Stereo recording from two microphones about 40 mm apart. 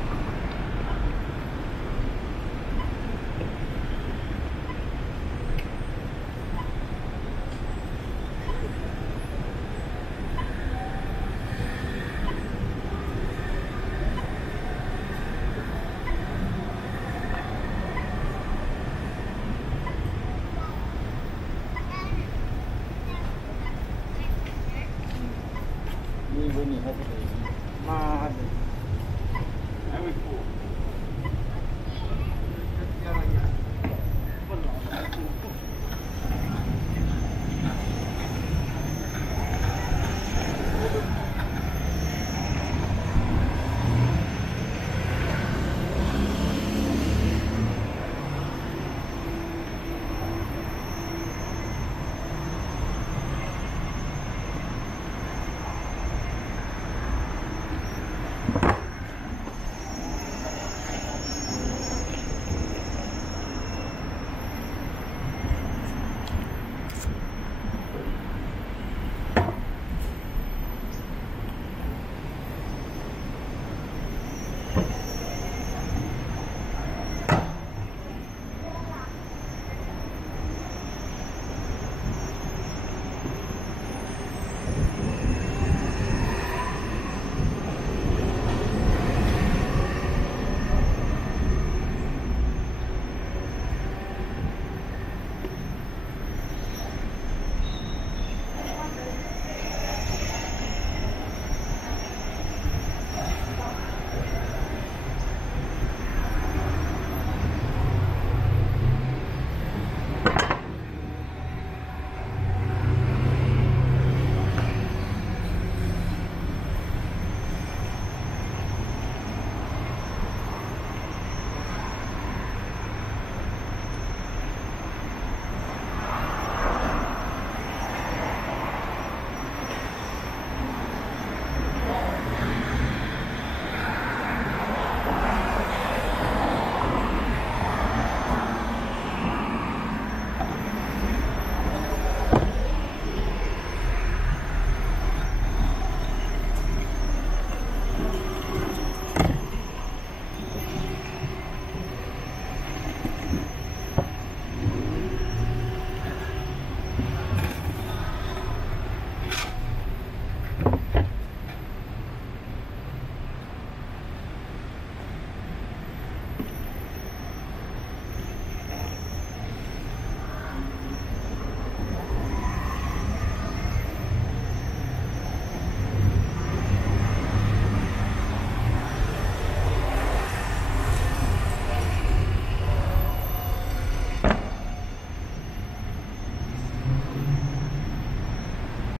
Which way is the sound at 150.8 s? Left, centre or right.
Right.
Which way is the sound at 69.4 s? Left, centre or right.
Right.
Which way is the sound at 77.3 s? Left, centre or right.
Right.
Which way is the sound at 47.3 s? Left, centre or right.
Centre.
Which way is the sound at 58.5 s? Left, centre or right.
Right.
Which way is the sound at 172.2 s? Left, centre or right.
Centre.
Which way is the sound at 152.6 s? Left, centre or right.
Right.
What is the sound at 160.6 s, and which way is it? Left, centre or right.
Vehicle, right.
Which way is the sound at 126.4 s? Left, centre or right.
Left.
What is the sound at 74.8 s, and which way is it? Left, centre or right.
Train, right.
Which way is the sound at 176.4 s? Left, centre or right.
Centre.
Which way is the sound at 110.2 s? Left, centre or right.
Right.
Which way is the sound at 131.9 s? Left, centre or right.
Centre.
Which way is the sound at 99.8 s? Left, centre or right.
Right.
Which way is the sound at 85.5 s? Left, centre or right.
Centre.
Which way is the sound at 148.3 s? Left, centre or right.
Right.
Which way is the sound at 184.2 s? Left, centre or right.
Right.